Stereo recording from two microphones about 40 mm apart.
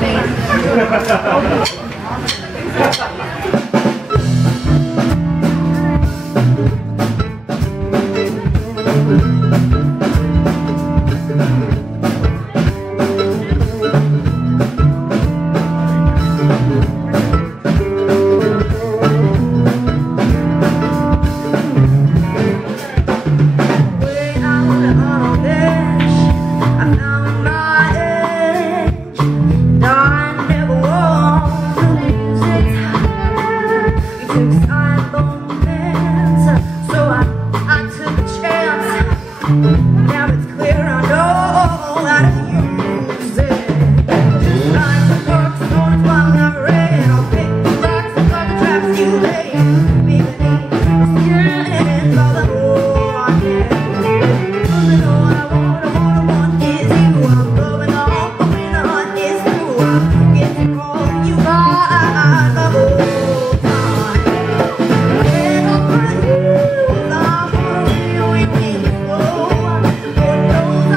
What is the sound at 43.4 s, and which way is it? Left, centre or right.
Music, centre.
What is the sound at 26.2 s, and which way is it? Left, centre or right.
Music, centre.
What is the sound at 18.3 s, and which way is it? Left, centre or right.
Music, right.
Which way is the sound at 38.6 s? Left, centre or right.
Centre.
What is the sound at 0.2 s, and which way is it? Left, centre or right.
Speech, centre.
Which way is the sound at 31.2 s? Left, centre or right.
Right.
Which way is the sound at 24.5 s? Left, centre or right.
Centre.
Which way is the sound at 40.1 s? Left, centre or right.
Centre.